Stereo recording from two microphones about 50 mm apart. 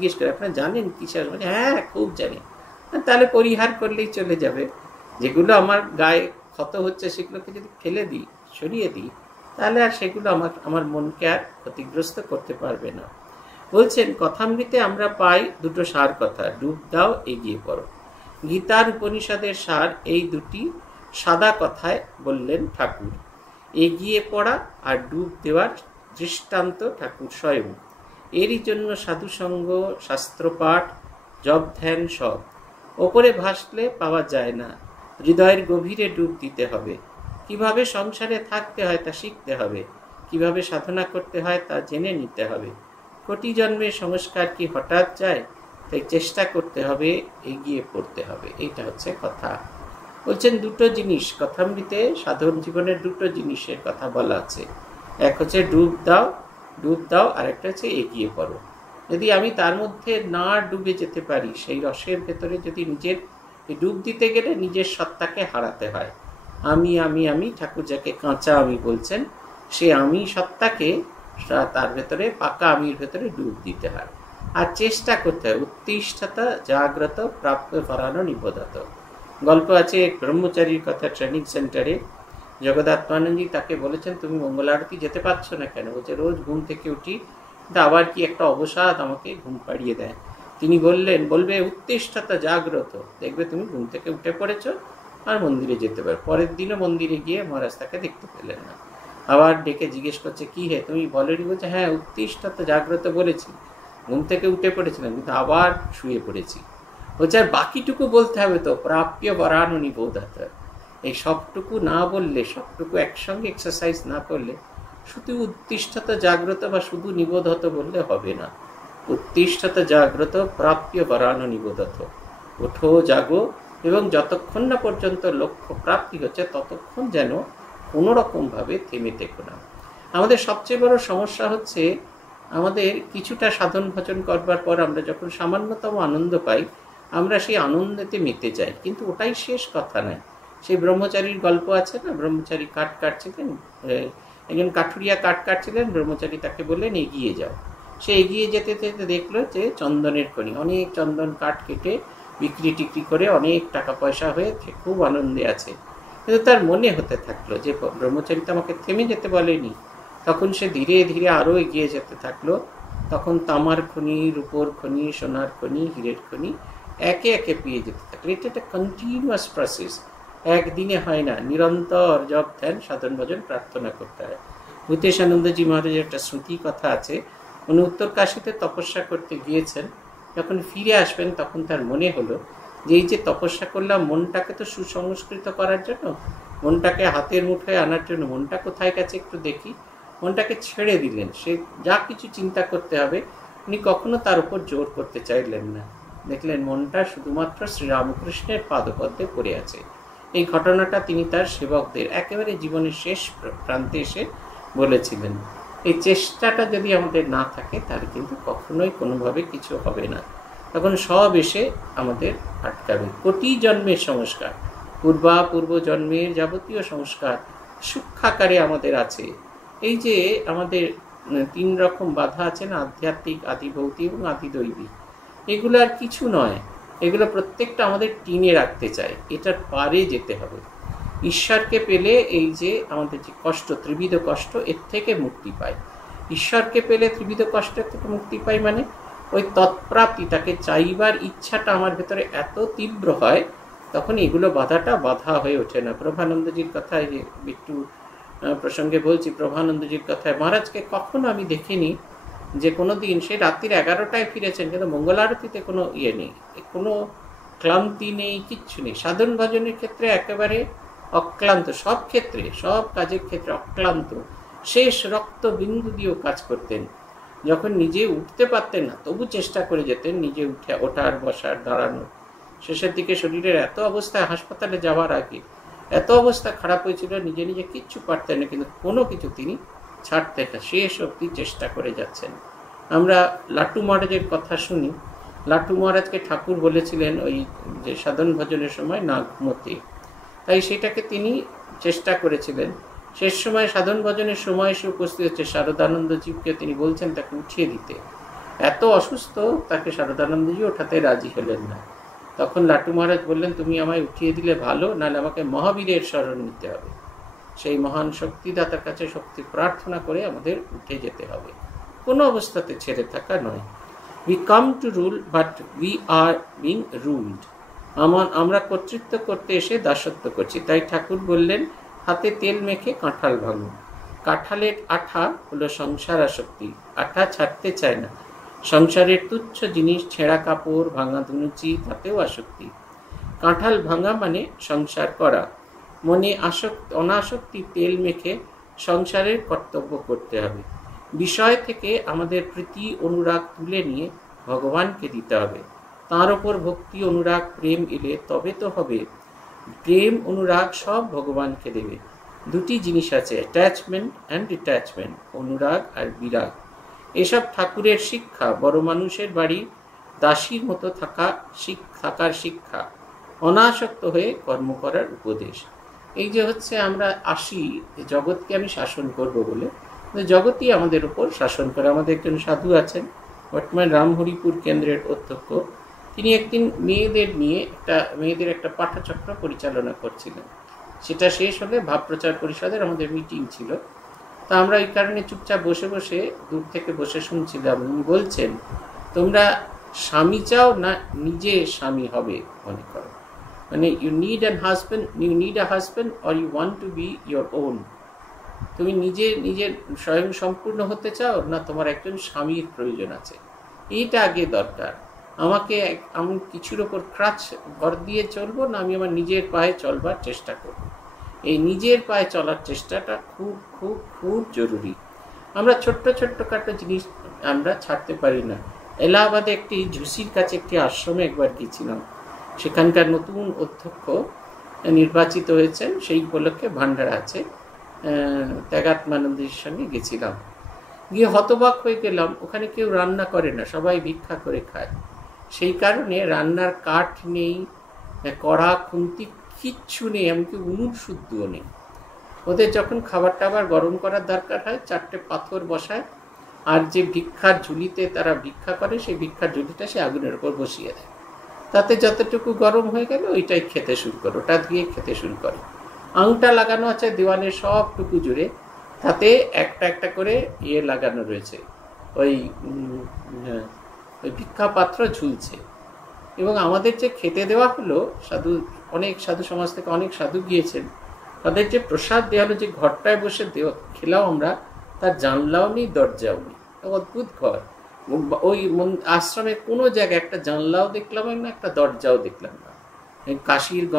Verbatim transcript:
জিজ্ঞেস করে আপনারা জানেন কি শ্বাস মানে হ্যাঁ খুব জানি, তাহলে পরিহার করলেই চলে যাবে। যেগুলো আমার গায়ে ক্ষত হচ্ছে সেগুলোকে যদি ফেলে দিই, সরিয়ে দিই, তাহলে আর সেগুলো আমার আমার মনকে আর ক্ষতিগ্রস্ত করতে পারবে না। বলছেন কথামৃতে আমরা পাই দুটো সার কথা, ডুব দাও এগিয়ে পড়ো। গীতার উপনিষদের সার এই দুটি সাদা কথায় বললেন ঠাকুর। এগিয়ে পড়া আর ডুব দেওয়ার দৃষ্টান্ত ঠাকুর স্বয়ং। এরই জন্য সাধুসঙ্গ, শাস্ত্রপাঠ, জপ ধ্যান সব। ওপরে ভাসলে পাওয়া যায় না, হৃদয়ের গভীরে ডুব দিতে হবে। কিভাবে সংসারে থাকতে হয় তা শিখতে হবে, কিভাবে সাধনা করতে হয় তা জেনে নিতে হবে। কোটি জন্মের সংস্কার কি হঠাৎ যায়? তাই চেষ্টা করতে হবে, এগিয়ে পড়তে হবে। এইটা হচ্ছে কথা। বলছেন দুটো জিনিস কথামৃতে সাধারণ জীবনের দুটো জিনিসের কথা বলা আছে। এক হচ্ছে ডুব দাও ডুব দাও আর একটা হচ্ছে এগিয়ে পড়ো। যদি আমি তার মধ্যে না ডুবে যেতে পারি, সেই রসের ভেতরে যদি নিজের ডুব দিতে গেলে নিজের সত্তাকে হারাতে হয়। আমি আমি আমি ঠাকুর যাকে কাঁচা আমি বলছেন, সে আমি সত্তাকে তার ভেতরে পাকা আমির ভেতরে ডুব দিতে হয়। আর চেষ্টা করতে হয় উত্তিষ্ঠতা জাগ্রত প্রাপ্য ফরানো নিবোধত। গল্প আছে এক ব্রহ্মচারীর কথা, ট্রেনিং সেন্টারে জগদাত্মানন্দজি তাকে বলেছেন তুমি মঙ্গল আরতি যেতে পারছো না কেন? বলছে রোজ ঘুম থেকে উঠি, কিন্তু আবার কি একটা অবসাদ আমাকে ঘুম পাড়িয়ে দেয়। তিনি বললেন বলবে উত্তিষ্ঠতা জাগ্রত, দেখবে তুমি ঘুম থেকে উঠে পড়েছ আর মন্দিরে যেতে পারো। পরের দিনও মন্দিরে গিয়ে মহারাজ তাকে দেখতে পেলেন না। আবার ডেকে জিজ্ঞেস করছে কি হে তুমি বলেনি? বলছে হ্যাঁ উত্তিষ্ঠতা জাগ্রত বলেছি, ঘুম থেকে উঠে পড়েছিলাম কিন্তু আবার শুয়ে পড়েছি। বলছে আর বাকিটুকু বলতে হবে তো, প্রাপ্য বরানো নিবোধত। এই সবটুকু না বললে, সবটুকু একসঙ্গে এক্সারসাইজ না করলে, শুধু উত্তিষ্ঠতা জাগ্রত বা শুধু নিবোধত বললে হবে না। উত্তিষ্ঠতা জাগ্রত প্রাপ্য বরানো নিবোধত। ওঠো জাগো, এবং যতক্ষণ না পর্যন্ত লক্ষ্য প্রাপ্তি হচ্ছে ততক্ষণ যেন কোনো রকমভাবে থেমে থেকো না। আমাদের সবচেয়ে বড় সমস্যা হচ্ছে আমাদের কিছুটা সাধন ভজন করবার পর আমরা যখন সামান্যতম আনন্দ পাই, আমরা সেই আনন্দেতে মেতে যাই, কিন্তু ওটাই শেষ কথা নয়। সেই ব্রহ্মচারীর গল্প আছে না, ব্রহ্মচারী কাঠ কাটছিলেন, একজন কাঠুরিয়া কাঠ কাটছিলেন, ব্রহ্মচারী তাকে বললেন এগিয়ে যাও। সে এগিয়ে যেতে যেতে দেখলো যে চন্দনের খনি, অনেক চন্দন কাঠ কেটে বিক্রি টিক্রি করে অনেক টাকা পয়সা হয়ে খুব আনন্দে আছে। কিন্তু তার মনে হতে থাকলো যে ব্রহ্মচারী তো আমাকে থেমে যেতে বলেনি। তখন সে ধীরে ধীরে আরও এগিয়ে যেতে থাকলো। তখন তামার খনি, রূপোর খনি, সোনার খনি, হীরের খনি একে একে পেয়ে যেতে থাকলো। এটা একটা কন্টিনিউয়াস প্রসেস, একদিনে হয় না, নিরন্তর জপ ধ্যান সাধন ভজন প্রার্থনা করতে হয়। ভূতেশানন্দজি মহারাজের একটা শ্রুতি কথা আছে, উনি উত্তর কাশীতে তপস্যা করতে গিয়েছেন, যখন ফিরে আসবেন তখন তার মনে হলো যে এই যে তপস্যা করলাম মনটাকে তো সুসংস্কৃত করার জন্য, মনটাকে হাতের মুঠোয় আনার জন্য, মনটা কোথায় গেছে একটু দেখি। মনটাকে ছেড়ে দিলেন, সে যা কিছু চিন্তা করতে হবে উনি কখনো তার উপর জোর করতে চাইলেন না। দেখলেন মনটা শুধুমাত্র শ্রীরামকৃষ্ণের পাদপদ্মে পড়ে আছে। এই ঘটনাটা তিনি তার সেবকদের একেবারে জীবনের শেষ প্রান্তে এসে বলেছিলেন। এই চেষ্টাটা যদি আমাদের না থাকে তাহলে কিন্তু কখনোই কোনোভাবে কিছু হবে না, তখন সব এসে আমাদের আটকাবে। কোটি জন্মের সংস্কার, পূর্বা পূর্ব জন্মের যাবতীয় সংস্কার সূক্ষ্মাকারে আমাদের আছে। এই যে আমাদের তিন রকম বাধা আছে না, আধ্যাত্মিক, আদি ভৌতিক এবং আদি দৈবিক, এগুলো আর কিছু নয়, এগুলো প্রত্যেকটা আমাদের টিনে রাখতে চায়, এটার পারে যেতে হবে। ঈশ্বরকে পেলে এই যে আমাদের যে কষ্ট, ত্রিবিধ কষ্ট, এর থেকে মুক্তি পাই। ঈশ্বরকে পেলে ত্রিবিধ কষ্টের থেকে মুক্তি পাই মানে ওই তৎপ্রাপ্তি, তাকে চাইবার ইচ্ছাটা আমার ভেতরে এত তীব্র হয়, তখন এগুলো বাধাটা বাধা হয়ে ওঠে না। প্রভানন্দজির কথায় একটু প্রসঙ্গে বলছি, প্রভানন্দজির কথায় মহারাজকে কখনো আমি দেখিনি যে কোনো দিন সে রাত্রির এগারোটায় ফিরেছেন, কিন্তু মঙ্গল আরতিতে কোনো ইয়ে নেই, কোনো ক্লান্তি নেই, কিচ্ছু নেই। সাধন ভজনের ক্ষেত্রে একেবারে অক্লান্ত, সব ক্ষেত্রে সব কাজের ক্ষেত্রে অক্লান্ত, শেষ রক্ত বিন্দু দিয়েও কাজ করতেন। যখন নিজে উঠতে পারতেন না তবু চেষ্টা করে যেতেন নিজে উঠে ওঠার বসার দাঁড়ানোর। শেষের দিকে শরীরের এত অবস্থায়, হাসপাতালে যাওয়ার আগে এত অবস্থা খারাপ হয়েছিল, নিজে নিজে কিচ্ছু পারতেন না, কিন্তু কোনো কিছু তিনি ছাড়তেন না, শেষ অবধি চেষ্টা করে যাচ্ছেন। আমরা লাটু মহারাজের কথা শুনি, লাটু মহারাজকে ঠাকুর বলেছিলেন ওই যে সাধন ভজনের সময় না ঘুমোতে, তাই সেটাকে তিনি চেষ্টা করেছিলেন। শেষ সময় সাধন ভজনের সময় এসে উপস্থিত হচ্ছে শারদানন্দজিকে তিনি বলছেন তাকে উঠিয়ে দিতে, এত অসুস্থ তাকে শারদানন্দজি ওঠাতে রাজি হলেন না। তখন লাটু মহারাজ বললেন, তুমি আমায় উঠিয়ে দিলে ভালো, নাহলে আমাকে মহাবীরের শরণ নিতে হবে, সেই মহান শক্তিদাতার কাছে শক্তি প্রার্থনা করে আমাদের উঠে যেতে হবে, কোনো অবস্থাতে ছেড়ে থাকা নয়। We come to rule but we are being ruled, আমার আমরা কর্তৃত্ব করতে এসে দাসত্ব করছি। তাই ঠাকুর বললেন, হাতে তেল মেখে কাঁঠাল ভাঙুন। কাঁঠালের আঠা হলো সংসার আসক্তি, আঠা ছাড়তে চায় না। সংসারের তুচ্ছ জিনিস, ছেঁড়া কাপড়, ভাঙা ধুনুচি, তাতেও আসক্তি। কাঁঠাল ভাঙা মানে সংসার করা। মনে আসক্তি অনাসক্তি তেল মেখে সংসারের কর্তব্য করতে হবে। বিষয় থেকে আমাদের প্রীতি অনুরাগ তুলে নিয়ে ভগবানকে দিতে হবে। তার ওপর ভক্তি অনুরাগ প্রেম এলে তবে তো হবে। প্রেম অনুরাগ সব ভগবানকে দেবে। দুটি জিনিস আছে, অ্যাটাচমেন্ট অ্যান্ড ডিট্যাচমেন্ট, অনুরাগ আর বিরাগ। এসব ঠাকুরের শিক্ষা, বড় মানুষের বাড়ি দাসীর মতো থাকা থাকার শিক্ষা, অনাসক্ত হয়ে কর্ম করার উপদেশ। এই যে হচ্ছে আমরা আসি জগৎকে আমি শাসন করব বলে, জগৎই আমাদের উপর শাসন করে। আমাদের একজন সাধু আছেন বর্তমান রামহরিপুর কেন্দ্রের অধ্যক্ষ, তিনি একদিন মেয়েদের নিয়ে একটা মেয়েদের একটা পাঠচক্র পরিচালনা করছিলেন। সেটা শেষ হলে ভাব প্রচার পরিষদের আমাদের মিটিং ছিল, তা আমরা এই কারণে চুপচাপ বসে বসে দূর থেকে বসে শুনছিলাম। উনি বলছেন, তোমরা স্বামী চাও না নিজে স্বামী হবে মনে করো, মানে you need an husband, you need a husband or you want to B your own. তুমি নিজে নিজের স্বয়ং সম্পূর্ণ হতে চাও না তোমার একজন স্বামীর প্রয়োজন আছে, এইটা আগে দরকার। আমাকে আমি কিছুর ওপর ক্রাচ ভর দিয়ে চলবো না আমি আমার নিজের পায়ে চলবার চেষ্টা করব। এই নিজের পায়ে চলার চেষ্টাটা খুব খুব খুব জরুরি। আমরা ছোট্ট ছোট্ট খাটো জিনিস আমরা ছাড়তে পারি না। এলাহাবাদে একটি ঝুসির কাছে একটি আশ্রমে একবার গিয়েছিলাম, সেখানকার নতুন অধ্যক্ষ নির্বাচিত হয়েছেন, সেই উপলক্ষে ভান্ডারা আছে, ত্যাগাত্মানন্দের সঙ্গে গেছিলাম। গিয়ে হতবাক হয়ে গেলাম, ওখানে কেউ রান্না করে না, সবাই ভিক্ষা করে খায়। সেই কারণে রান্নার কাঠ নেই, কড়া খুন্তি কিচ্ছু নেই, এমনকি উনুন শুদ্ধও নেই। ওদের যখন খাবার টাবার গরম করার দরকার হয় চারটে পাথর বসায়, আর যে ভিক্ষার ঝুলিতে তারা ভিক্ষা করে সেই ভিক্ষার ঝুলিটা সে আগুনের ওপর বসিয়ে দেয়, তাতে যতটুকু গরম হয়ে গেল ওইটাই খেতে শুরু করে, ওটা দিয়ে খেতে শুরু করে। আংটা লাগানো আছে দেওয়ালের সবটুকু জুড়ে, তাতে একটা একটা করে ইয়ে লাগানো রয়েছে, ওই ওই ভিক্ষা পাত্র ঝুলছে। এবং আমাদের যে খেতে দেওয়া হলো, সাধু অনেক সাধু সমাজ থেকে অনেক সাধু গিয়েছেন, তাদের যে প্রসাদ দেওয়া হলো, যে ঘরটায় বসে দেওয়া খেলাও আমরা, তার জানলাও নেই দরজাও নেই, অদ্ভুত ঘর। ওই আশ্রমের কোনো জায়গায় একটা জানলাও দেখলাম না, একটা দরজাও দেখলাম না। কাশীর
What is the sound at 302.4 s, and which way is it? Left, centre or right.
Speech, centre.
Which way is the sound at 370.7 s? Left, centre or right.
Centre.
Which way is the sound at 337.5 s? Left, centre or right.
Left.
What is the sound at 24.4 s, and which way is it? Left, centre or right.
Speech, centre.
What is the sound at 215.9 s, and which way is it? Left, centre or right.
Speech, centre.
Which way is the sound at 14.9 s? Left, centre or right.
Centre.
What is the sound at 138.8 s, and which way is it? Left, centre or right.
Speech, centre.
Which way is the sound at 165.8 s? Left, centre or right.
Left.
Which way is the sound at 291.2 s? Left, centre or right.
Centre.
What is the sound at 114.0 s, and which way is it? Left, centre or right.
Speech, centre.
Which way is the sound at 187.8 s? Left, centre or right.
Centre.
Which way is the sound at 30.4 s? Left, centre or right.
Centre.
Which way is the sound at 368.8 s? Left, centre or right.
Centre.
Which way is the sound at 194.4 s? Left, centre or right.
Centre.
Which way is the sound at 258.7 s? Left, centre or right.
Centre.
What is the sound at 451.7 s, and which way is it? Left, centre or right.
Speech, centre.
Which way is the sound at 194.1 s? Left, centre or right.
Left.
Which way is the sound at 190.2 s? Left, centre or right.
Centre.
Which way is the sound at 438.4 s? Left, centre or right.
Centre.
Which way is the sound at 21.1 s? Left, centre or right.
Centre.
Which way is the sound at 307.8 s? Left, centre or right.
Centre.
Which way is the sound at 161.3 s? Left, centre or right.
Centre.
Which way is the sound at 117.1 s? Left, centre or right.
Left.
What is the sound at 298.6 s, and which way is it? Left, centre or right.
Speech, centre.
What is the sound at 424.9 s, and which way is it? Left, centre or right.
Speech, centre.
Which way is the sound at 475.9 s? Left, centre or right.
Centre.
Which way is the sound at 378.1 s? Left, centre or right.
Left.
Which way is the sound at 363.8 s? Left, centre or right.
Left.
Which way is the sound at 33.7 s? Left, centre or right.
Centre.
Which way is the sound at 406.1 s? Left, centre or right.
Centre.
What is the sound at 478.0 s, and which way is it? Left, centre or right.
Speech, centre.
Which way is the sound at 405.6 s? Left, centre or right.
Centre.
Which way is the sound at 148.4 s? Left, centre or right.
Centre.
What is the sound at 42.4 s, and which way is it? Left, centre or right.
Speech, centre.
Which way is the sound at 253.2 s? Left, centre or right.
Centre.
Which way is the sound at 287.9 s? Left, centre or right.
Centre.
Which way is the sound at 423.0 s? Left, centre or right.
Centre.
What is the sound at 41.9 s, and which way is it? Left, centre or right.
Speech, centre.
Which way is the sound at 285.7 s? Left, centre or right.
Left.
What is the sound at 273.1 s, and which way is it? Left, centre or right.
Speech, centre.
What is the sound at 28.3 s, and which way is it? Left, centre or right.
Speech, centre.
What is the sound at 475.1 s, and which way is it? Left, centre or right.
Speech, centre.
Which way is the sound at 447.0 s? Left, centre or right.
Centre.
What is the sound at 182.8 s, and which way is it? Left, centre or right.
Speech, centre.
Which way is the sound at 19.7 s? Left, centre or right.
Left.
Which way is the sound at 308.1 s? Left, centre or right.
Centre.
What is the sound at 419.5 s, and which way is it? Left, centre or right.
Speech, centre.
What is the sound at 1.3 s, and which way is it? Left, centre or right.
Speech, centre.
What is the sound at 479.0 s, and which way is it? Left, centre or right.
Speech, centre.